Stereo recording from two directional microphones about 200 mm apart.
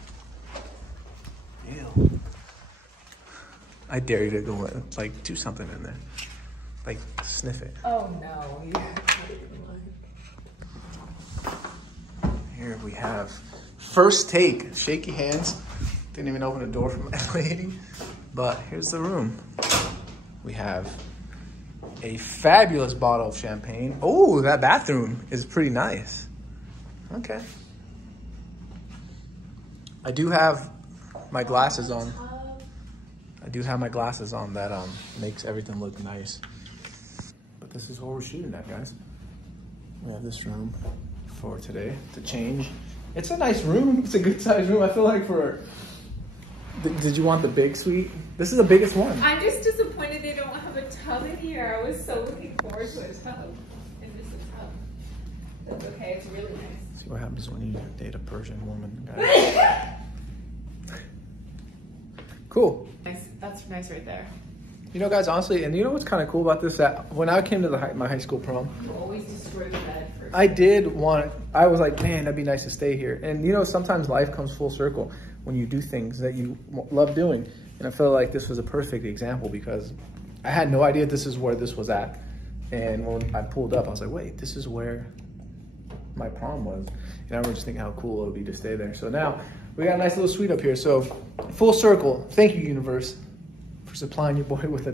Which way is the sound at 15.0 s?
5° left (ahead or behind).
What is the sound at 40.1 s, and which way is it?
Speech, 25° right (ahead or behind).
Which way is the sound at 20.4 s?
5° right (ahead or behind).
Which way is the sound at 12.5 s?
15° right (ahead or behind).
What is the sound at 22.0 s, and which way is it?
Speech, 10° right (ahead or behind).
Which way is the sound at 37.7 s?
10° right (ahead or behind).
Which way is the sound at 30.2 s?
15° right (ahead or behind).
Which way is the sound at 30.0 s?
25° right (ahead or behind).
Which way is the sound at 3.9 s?
10° right (ahead or behind).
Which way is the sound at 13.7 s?
30° right (ahead or behind).